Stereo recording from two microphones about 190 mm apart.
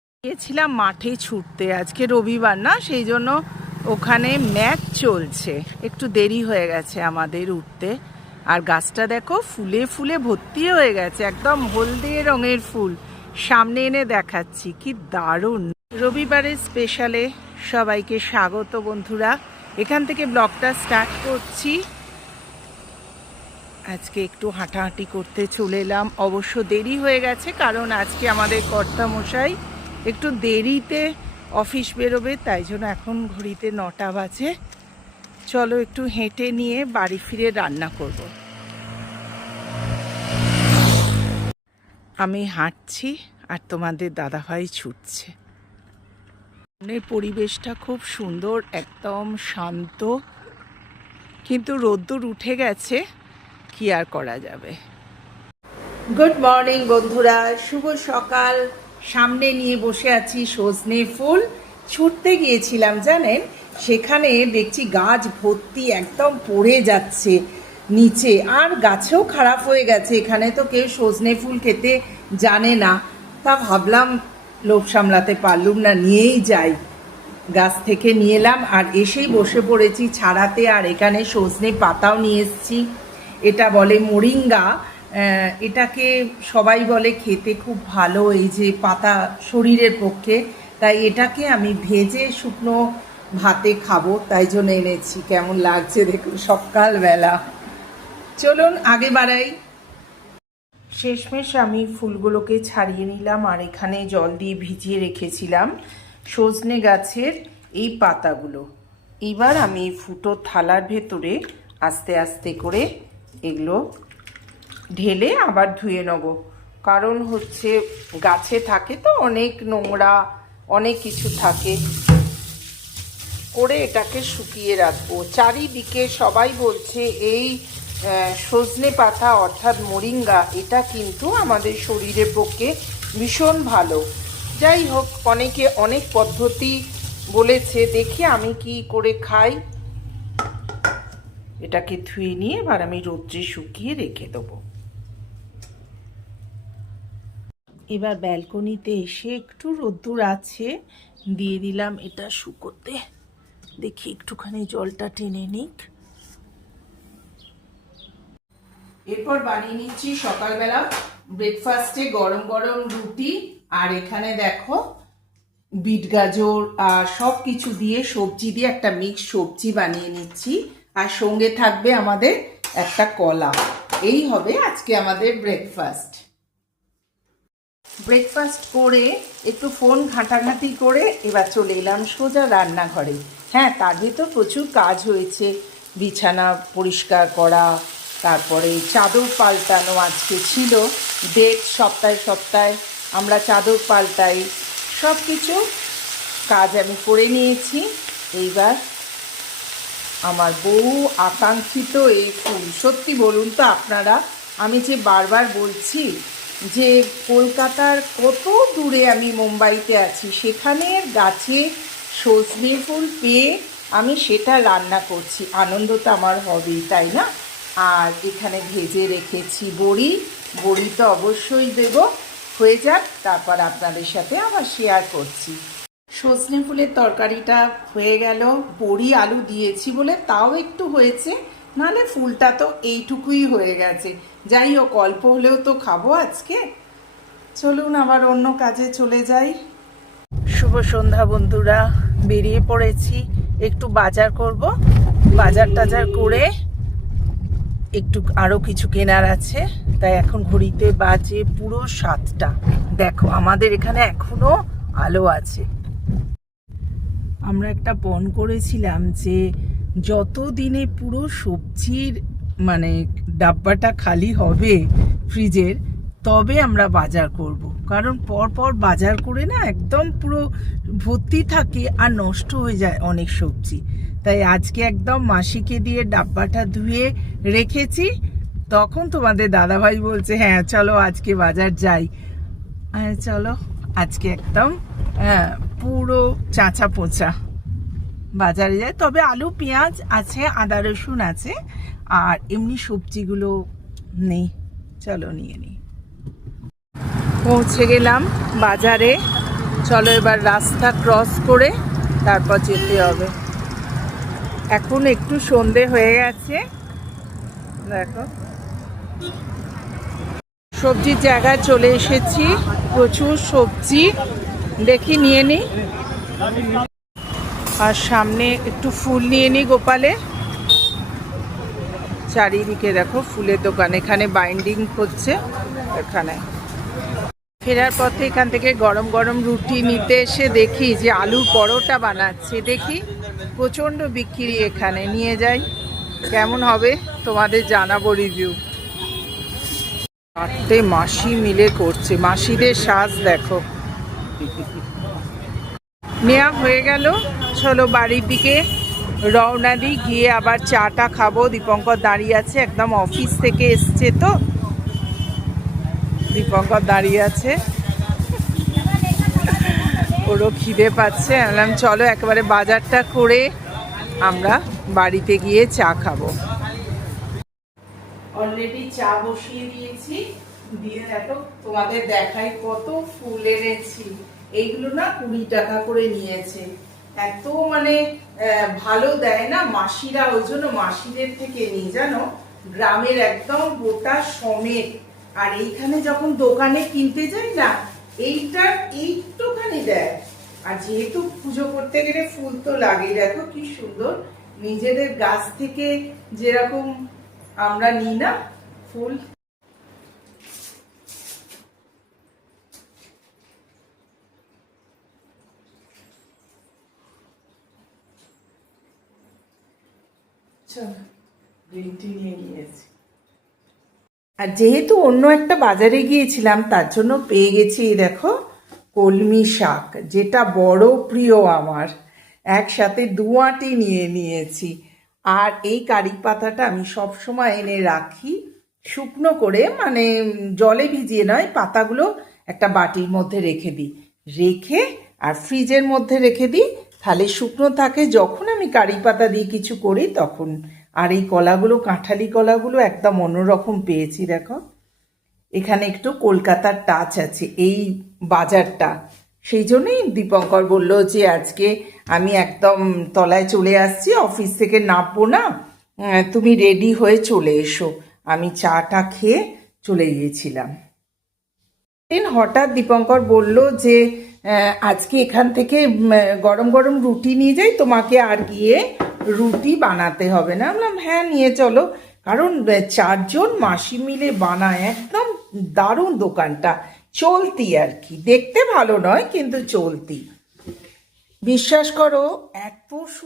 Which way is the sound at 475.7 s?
10° right (ahead or behind).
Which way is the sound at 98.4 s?
15° right (ahead or behind).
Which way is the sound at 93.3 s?
15° right (ahead or behind).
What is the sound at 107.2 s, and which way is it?
A woman's voice, 55° left (ahead or behind).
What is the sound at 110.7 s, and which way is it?
A woman's voice, 50° left (ahead or behind).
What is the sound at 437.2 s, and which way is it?
Speech, centre (ahead or behind).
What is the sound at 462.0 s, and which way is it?
A woman's voice, 10° right (ahead or behind).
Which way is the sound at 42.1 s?
Centre (ahead or behind).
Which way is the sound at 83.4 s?
10° right (ahead or behind).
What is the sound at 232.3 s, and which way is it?
Speech, 25° left (ahead or behind).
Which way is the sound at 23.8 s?
5° right (ahead or behind).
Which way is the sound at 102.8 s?
65° left (ahead or behind).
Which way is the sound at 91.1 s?
10° right (ahead or behind).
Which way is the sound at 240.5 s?
5° left (ahead or behind).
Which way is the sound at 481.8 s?
25° left (ahead or behind).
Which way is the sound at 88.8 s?
15° right (ahead or behind).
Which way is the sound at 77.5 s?
10° right (ahead or behind).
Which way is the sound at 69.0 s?
10° right (ahead or behind).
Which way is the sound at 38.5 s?
10° right (ahead or behind).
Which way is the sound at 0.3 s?
5° left (ahead or behind).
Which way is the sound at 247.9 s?
Centre (ahead or behind).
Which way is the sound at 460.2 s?
10° right (ahead or behind).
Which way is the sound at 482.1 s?
Centre (ahead or behind).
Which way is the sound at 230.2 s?
25° left (ahead or behind).